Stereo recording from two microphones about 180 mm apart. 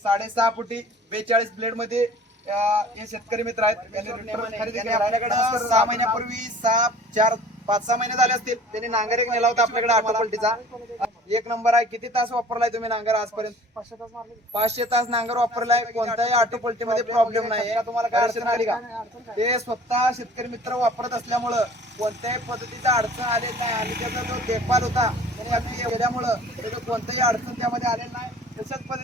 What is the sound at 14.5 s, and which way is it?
A man's voice, 35° right (ahead or behind).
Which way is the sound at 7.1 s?
45° right (ahead or behind).